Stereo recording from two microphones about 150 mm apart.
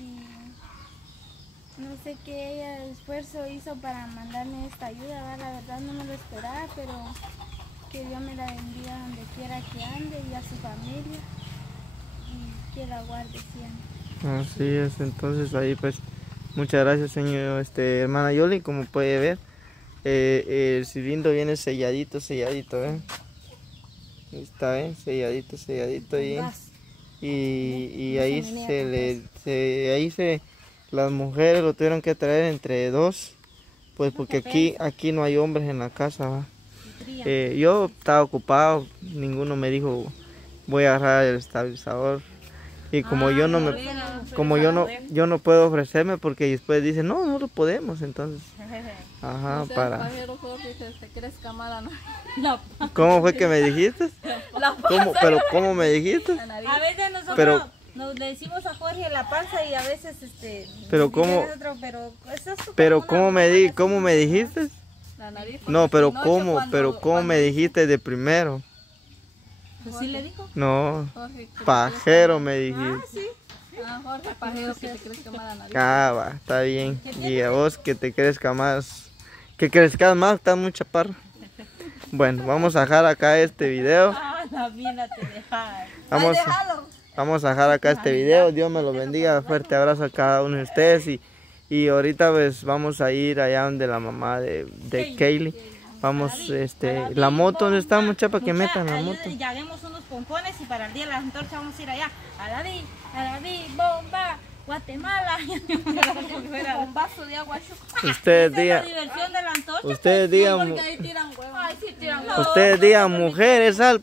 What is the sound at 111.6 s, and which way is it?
Speech, 15° right (ahead or behind).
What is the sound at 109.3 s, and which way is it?
Speech, 10° left (ahead or behind).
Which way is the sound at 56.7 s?
35° right (ahead or behind).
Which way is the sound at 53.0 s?
Centre (ahead or behind).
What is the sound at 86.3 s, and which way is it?
Speech, 20° left (ahead or behind).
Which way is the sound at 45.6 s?
10° right (ahead or behind).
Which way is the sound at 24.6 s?
Centre (ahead or behind).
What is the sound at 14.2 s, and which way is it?
Speech, 10° right (ahead or behind).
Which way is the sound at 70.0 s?
20° right (ahead or behind).